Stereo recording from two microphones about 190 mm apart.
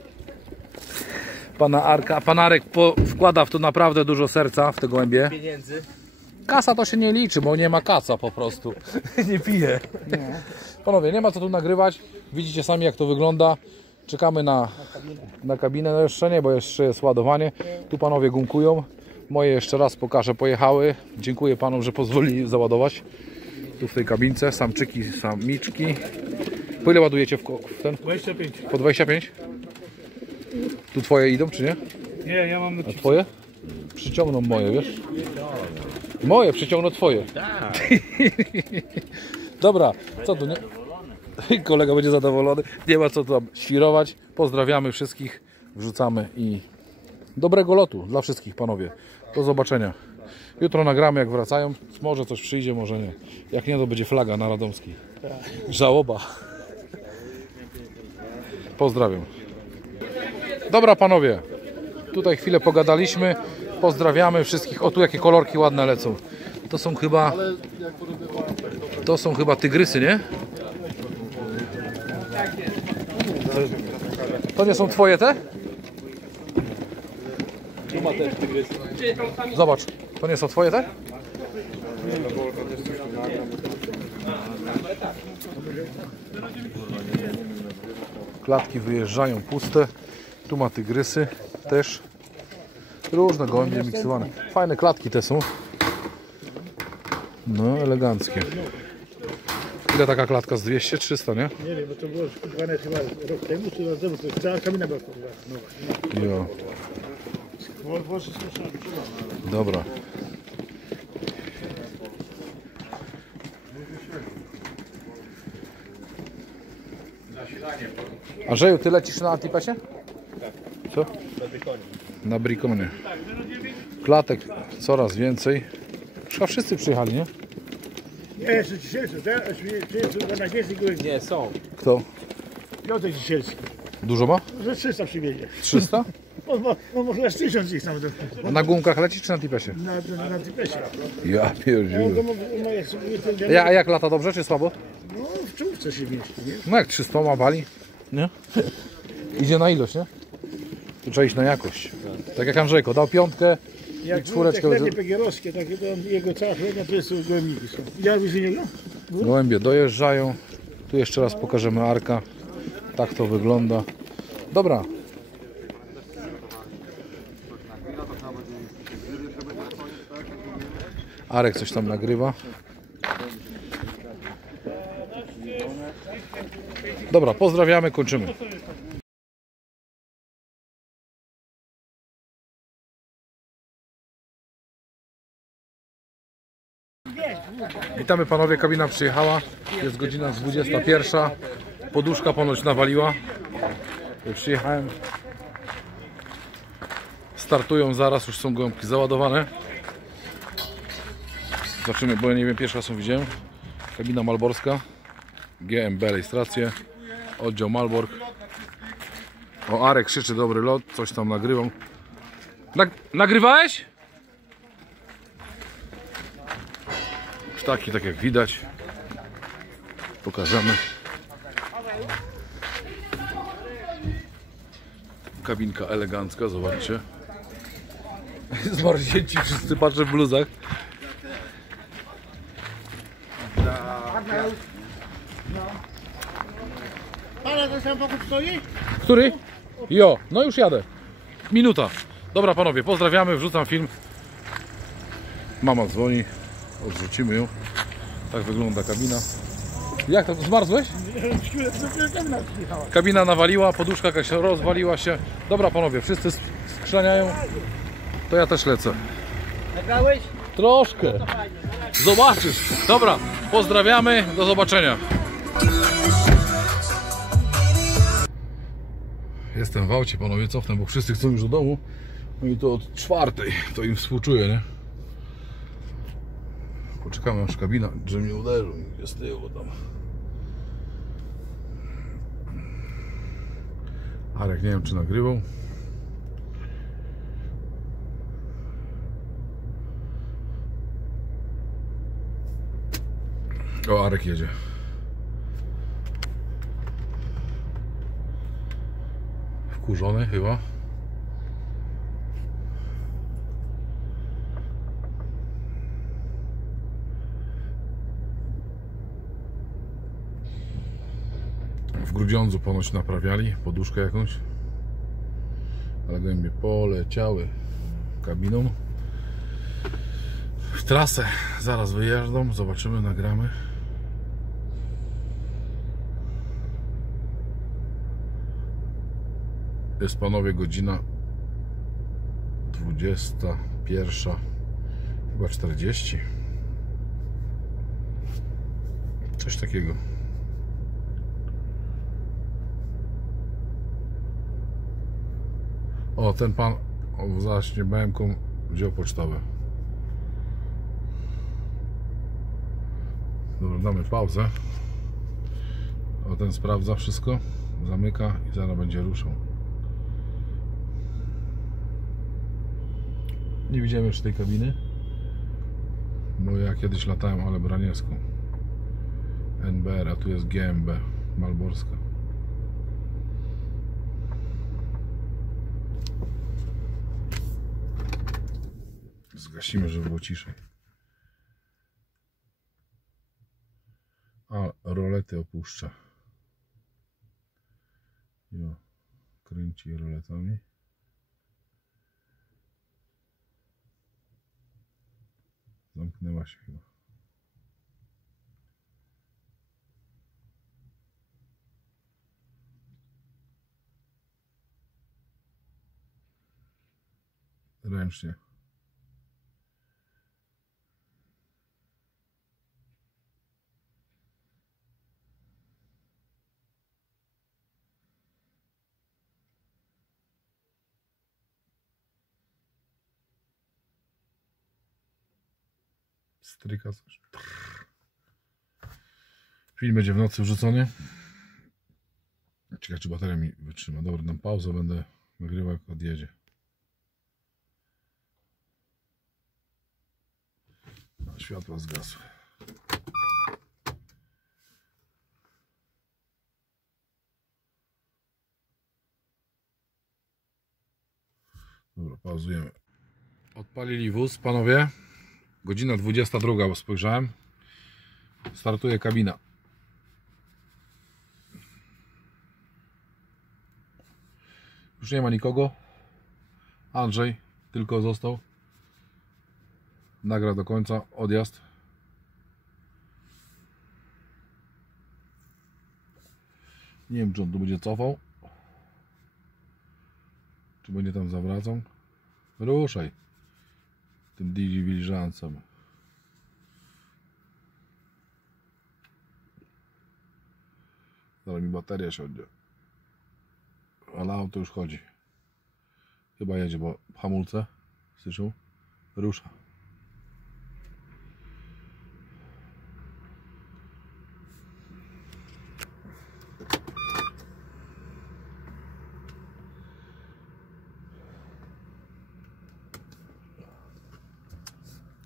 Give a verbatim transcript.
Pana Arka, pan Arek po, wkłada w to naprawdę dużo serca, w te gołębie. Pieniędzy. Kasa to się nie liczy, bo nie ma kaca po prostu. Nie pije. Nie. Panowie, nie ma co tu nagrywać. Widzicie sami, jak to wygląda. Czekamy na, na kabinę. No jeszcze nie, bo jeszcze jest ładowanie. Tu panowie gumkują. Moje jeszcze raz pokażę, pojechały. Dziękuję panom, że pozwolili załadować. Tu w tej kabince. Samczyki, samiczki. Po ile ładujecie w, w ten? dwadzieścia pięć. Po dwadzieścia pięć? Tu twoje idą, czy nie? Nie, ja mam na. A twoje? Przyciągną moje, wiesz? Moje przyciągną twoje. Tak. Dobra, co tu nie? Kolega będzie zadowolony. Nie ma co tam świrować. Pozdrawiamy wszystkich. Wrzucamy i dobrego lotu dla wszystkich, panowie. Do zobaczenia. Jutro nagramy, jak wracają. Może coś przyjdzie, może nie. Jak nie, to będzie flaga na Radomskiej. Żałoba. Pozdrawiam. Dobra, panowie. Tutaj chwilę pogadaliśmy. Pozdrawiamy wszystkich. O, tu jakie kolorki ładne lecą. To są chyba... To są chyba tygrysy, nie? To nie są twoje te? Tu ma też tygrysy. Zobacz. To nie są twoje te? Klatki wyjeżdżają puste. Tu ma tygrysy też. Różne gołębie miksowane. Fajne klatki te są. No, eleganckie. Ile taka klatka? Z dwieście trzysta, nie? Nie wiem, bo to było kupowane chyba rok temu, czy rok temu. To cała kabina była nowa. Jo. Dobra. A Żeju, ty lecisz na Antipesie? Tak. Co? Na Brikonie. Na Brikonie. Klatek coraz więcej. Chyba wszyscy przyjechali, nie? Nie, jeszcze dzisiejszy, tak? Nie, są. Kto? Piotrek dzisiejszy. Dużo ma? Że trzysta przywiezie. trzysta? No, no może aż tysiąc ich tam. A na gumkach leci czy na Antipesie? Na, na, na Antipesie. Ja pierdziu. Ja, a jak lata, dobrze czy słabo? No w czołówce się mieści, nie? No jak trzysta ma wali, nie? Idzie na ilość, nie? Tu trzeba iść na jakość. Tak jak Andrzejko, dał piątkę jak i czwóreczkę. Jak chlebie pegierowskie, takie to jego cała chlebia to jest gołębniki są. Widziałbyś niego? Gołębie dojeżdżają. Tu jeszcze raz pokażemy Arka. Tak to wygląda. Dobra. Arek coś tam nagrywa. Dobra, pozdrawiamy, kończymy. Witamy panowie, kabina przyjechała. Jest godzina dwudziesta pierwsza. Poduszka ponoć nawaliła. Przyjechałem. Startują zaraz, już są gołąbki załadowane. Zobaczymy, bo ja nie wiem, pierwszy raz ją widziałem. Kabina malborska. G M B rejestrację. Oddział Malbork. O, Arek krzyczy dobry lot. Coś tam nagrywam. Nag nagrywałeś? Ptaki, tak jak widać. Pokażemy. Kabinka elegancka, zobaczcie. Zmarznięci wszyscy patrzą w bluzach. Pana, to samochód stoi? Który? Jo, no już jadę. Minuta. Dobra panowie, pozdrawiamy, wrzucam film. Mama dzwoni. Odrzucimy ją. Tak wygląda kabina. Jak to? Zmarzłeś? Kabina nawaliła, poduszka jakaś rozwaliła się. Dobra panowie, wszyscy skrzaniają. To ja też lecę. Nagrałeś? Troszkę. Zobaczysz. Dobra, pozdrawiamy. Do zobaczenia. Jestem w aucie, panowie, cofnę, bo wszyscy chcą już do domu. No i to od czwartej. To im współczuję, nie? Poczekamy aż kabina, że mnie uderzył i jest tył tam. Arek nie wiem czy nagrywał. O, Arek jedzie. Wkurzony chyba. W Grudziądzu ponoć naprawiali poduszkę jakąś, ale gołębie poleciały kabiną w trasę. Zaraz wyjeżdżą, zobaczymy, nagramy. Jest, panowie, godzina dwudziesta pierwsza, chyba czterdzieści, coś takiego. O, ten pan właśnie B M-ką wziął pocztowę. Dobra, damy pauzę. O, ten sprawdza wszystko, zamyka i zaraz będzie ruszał. Nie widziałem jeszcze tej kabiny, bo ja kiedyś latałem, ale branieską N B R, a tu jest G M B malborska. Zgasimy, żeby było ciszej. A, rolety opuszcza. Jo, kręci roletami. Zamknęła się chyba. Ręcznie. Stryka coś. Film będzie w nocy wrzucony. Ciekawe, czy bateria mi wytrzyma. Dobra, dam pauzę, będę nagrywał jak odjedzie. A światła zgasły. Dobra, pauzujemy. Odpalili wóz, panowie. Godzina dwudziesta druga, bo spojrzałem. Startuje kabina. Już nie ma nikogo. Andrzej tylko został. Nagra do końca odjazd. Nie wiem, czy on tu będzie cofał, czy będzie tam zawracał. Ruszaj tym digi wilżancem. Zaraz mi bateria siądzie, ale auto już chodzi. Chyba jedzie, bo hamulce słyszą. Rusza.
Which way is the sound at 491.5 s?
Centre (ahead or behind).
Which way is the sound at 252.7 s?
5° left (ahead or behind).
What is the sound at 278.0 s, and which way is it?
Speech, 25° right (ahead or behind).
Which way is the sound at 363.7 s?
15° right (ahead or behind).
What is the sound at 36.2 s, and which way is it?
Speech, 10° right (ahead or behind).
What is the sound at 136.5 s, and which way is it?
Speech, 25° left (ahead or behind).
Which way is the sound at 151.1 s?
10° right (ahead or behind).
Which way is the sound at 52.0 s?
35° right (ahead or behind).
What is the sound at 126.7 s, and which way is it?
Speech, 15° right (ahead or behind).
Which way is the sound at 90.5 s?
Centre (ahead or behind).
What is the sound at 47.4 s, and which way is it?
Speech, 20° left (ahead or behind).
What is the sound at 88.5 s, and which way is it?
Speech, 10° right (ahead or behind).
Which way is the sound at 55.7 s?
30° right (ahead or behind).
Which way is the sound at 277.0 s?
Centre (ahead or behind).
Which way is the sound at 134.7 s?
20° left (ahead or behind).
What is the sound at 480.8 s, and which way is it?
Speech, centre (ahead or behind).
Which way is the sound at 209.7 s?
15° left (ahead or behind).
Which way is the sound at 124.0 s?
10° left (ahead or behind).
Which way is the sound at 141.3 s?
30° right (ahead or behind).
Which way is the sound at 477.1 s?
15° left (ahead or behind).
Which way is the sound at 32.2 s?
55° right (ahead or behind).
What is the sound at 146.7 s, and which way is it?
Speech, 5° left (ahead or behind).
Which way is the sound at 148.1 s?
10° right (ahead or behind).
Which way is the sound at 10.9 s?
30° left (ahead or behind).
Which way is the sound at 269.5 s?
15° left (ahead or behind).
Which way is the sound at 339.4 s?
10° right (ahead or behind).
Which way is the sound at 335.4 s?
15° right (ahead or behind).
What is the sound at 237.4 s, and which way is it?
Speech, 40° right (ahead or behind).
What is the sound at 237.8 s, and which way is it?
Speech, 55° right (ahead or behind).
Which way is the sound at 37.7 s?
Centre (ahead or behind).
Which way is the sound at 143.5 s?
5° left (ahead or behind).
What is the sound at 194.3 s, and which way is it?
Speech, 10° left (ahead or behind).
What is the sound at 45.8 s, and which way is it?
Speech, 20° left (ahead or behind).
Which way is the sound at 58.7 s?
5° right (ahead or behind).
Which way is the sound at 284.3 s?
15° right (ahead or behind).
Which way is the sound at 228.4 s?
15° left (ahead or behind).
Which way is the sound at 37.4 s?
25° right (ahead or behind).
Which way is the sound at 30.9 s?
Centre (ahead or behind).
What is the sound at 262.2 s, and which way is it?
Speech, 30° left (ahead or behind).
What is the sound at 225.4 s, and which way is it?
A man's voice, centre (ahead or behind).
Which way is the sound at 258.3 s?
20° left (ahead or behind).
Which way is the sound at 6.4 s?
15° left (ahead or behind).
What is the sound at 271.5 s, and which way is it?
Speech, 15° right (ahead or behind).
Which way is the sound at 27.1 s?
10° right (ahead or behind).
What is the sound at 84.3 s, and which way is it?
Clip-clop, 40° right (ahead or behind).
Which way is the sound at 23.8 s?
10° left (ahead or behind).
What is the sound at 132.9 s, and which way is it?
Speech, 25° left (ahead or behind).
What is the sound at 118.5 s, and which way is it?
Speech, 10° right (ahead or behind).